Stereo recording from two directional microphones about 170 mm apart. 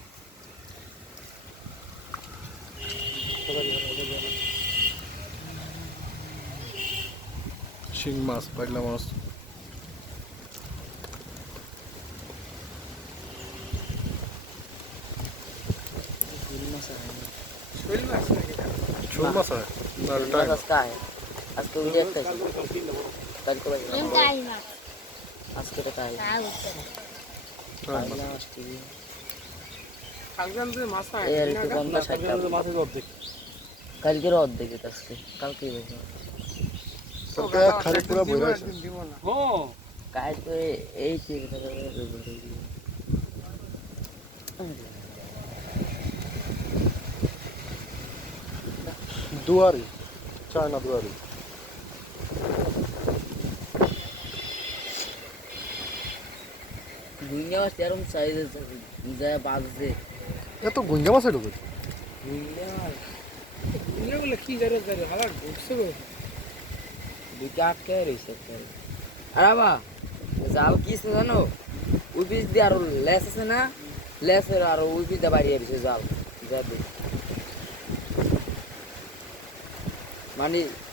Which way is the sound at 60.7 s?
5° left (ahead or behind).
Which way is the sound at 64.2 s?
60° left (ahead or behind).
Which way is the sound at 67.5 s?
65° left (ahead or behind).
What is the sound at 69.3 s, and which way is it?
Speech, 80° left.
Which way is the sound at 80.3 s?
90° left.